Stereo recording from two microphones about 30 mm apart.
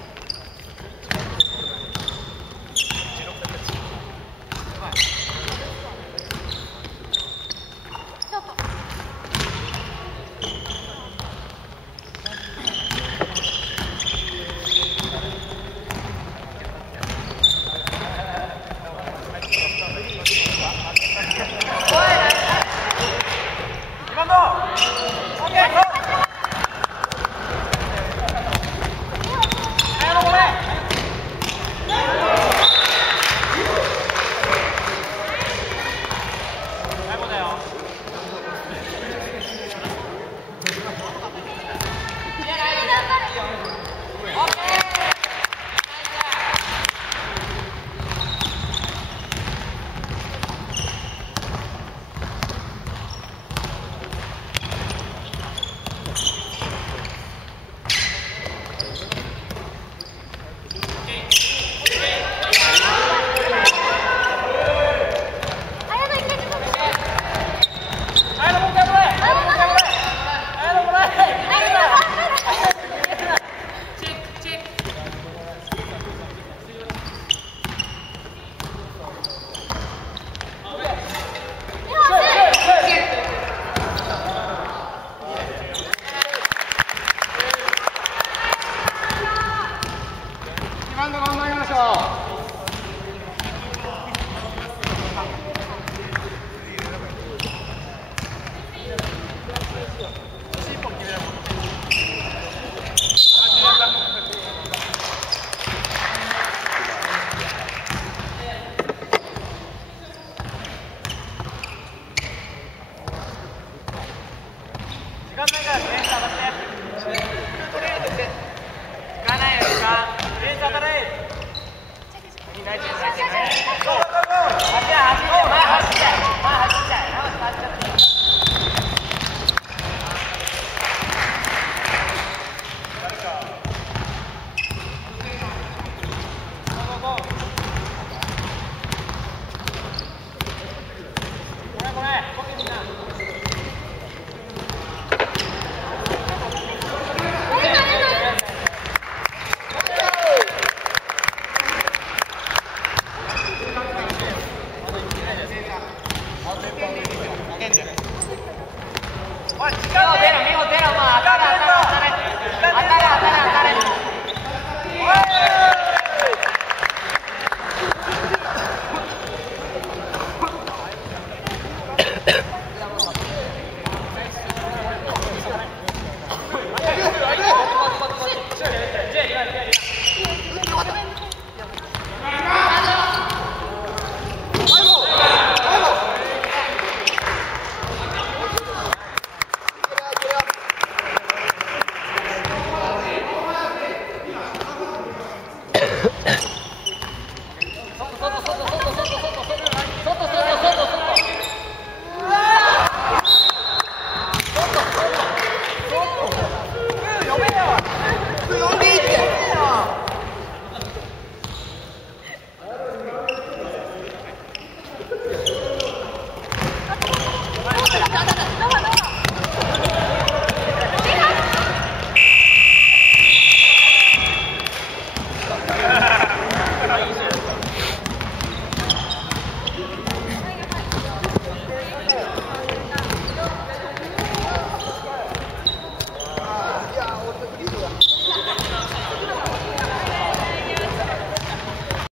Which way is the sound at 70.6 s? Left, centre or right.
Right.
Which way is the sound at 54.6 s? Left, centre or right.
Centre.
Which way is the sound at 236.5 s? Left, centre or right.
Right.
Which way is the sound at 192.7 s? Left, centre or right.
Centre.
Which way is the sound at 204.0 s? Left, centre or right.
Centre.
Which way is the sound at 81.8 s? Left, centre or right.
Right.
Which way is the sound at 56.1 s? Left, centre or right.
Centre.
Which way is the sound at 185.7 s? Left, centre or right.
Right.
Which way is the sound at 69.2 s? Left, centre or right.
Right.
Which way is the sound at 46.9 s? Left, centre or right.
Right.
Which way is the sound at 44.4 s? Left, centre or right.
Right.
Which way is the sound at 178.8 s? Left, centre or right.
Right.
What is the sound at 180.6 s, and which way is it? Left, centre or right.
Basketball bounce, right.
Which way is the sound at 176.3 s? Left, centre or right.
Right.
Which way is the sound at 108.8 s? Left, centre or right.
Left.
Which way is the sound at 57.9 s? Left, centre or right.
Centre.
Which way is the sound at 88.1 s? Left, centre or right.
Right.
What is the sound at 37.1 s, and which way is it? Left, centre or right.
Basketball bounce, right.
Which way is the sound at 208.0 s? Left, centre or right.
Right.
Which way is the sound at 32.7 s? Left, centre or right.
Centre.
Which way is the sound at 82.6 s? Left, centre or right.
Right.